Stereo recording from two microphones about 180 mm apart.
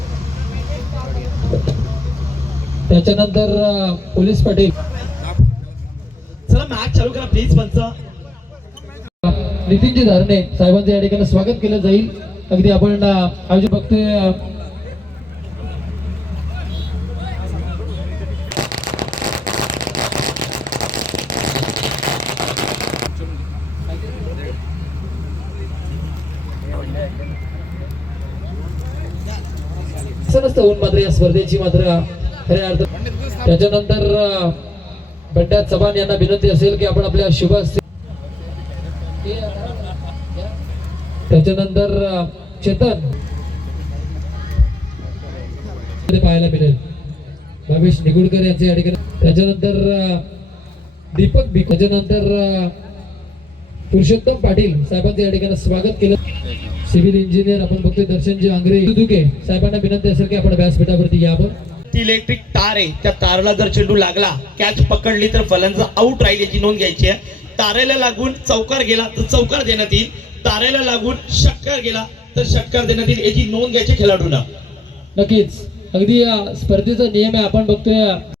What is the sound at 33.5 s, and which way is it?
A man's voice, 10° right (ahead or behind).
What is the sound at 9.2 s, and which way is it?
A man's voice, 5° right (ahead or behind).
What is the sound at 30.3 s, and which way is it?
A man's voice, 15° right (ahead or behind).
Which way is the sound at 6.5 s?
10° right (ahead or behind).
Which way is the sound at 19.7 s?
50° right (ahead or behind).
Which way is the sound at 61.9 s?
50° right (ahead or behind).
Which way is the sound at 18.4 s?
50° right (ahead or behind).